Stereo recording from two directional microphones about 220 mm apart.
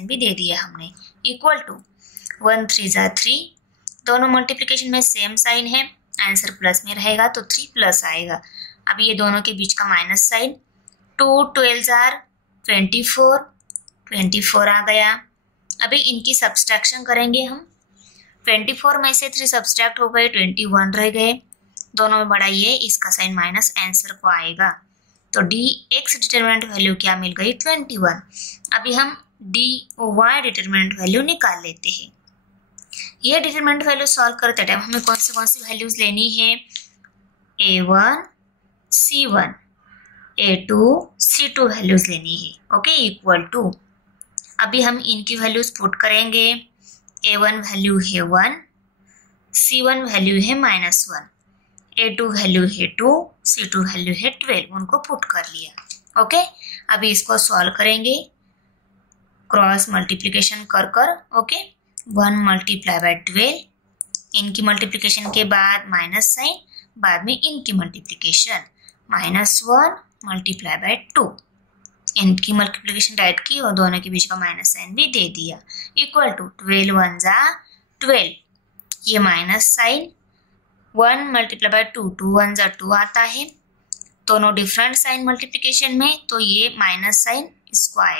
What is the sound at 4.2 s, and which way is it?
A woman's voice, 50° left (ahead or behind).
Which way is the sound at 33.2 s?
45° left (ahead or behind).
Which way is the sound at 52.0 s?
45° left (ahead or behind).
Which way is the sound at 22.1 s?
50° left (ahead or behind).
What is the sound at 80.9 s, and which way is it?
A woman's voice, 40° left (ahead or behind).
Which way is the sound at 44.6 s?
45° left (ahead or behind).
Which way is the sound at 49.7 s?
45° left (ahead or behind).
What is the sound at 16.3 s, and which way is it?
A woman's voice, 45° left (ahead or behind).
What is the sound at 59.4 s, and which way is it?
Speech, 40° left (ahead or behind).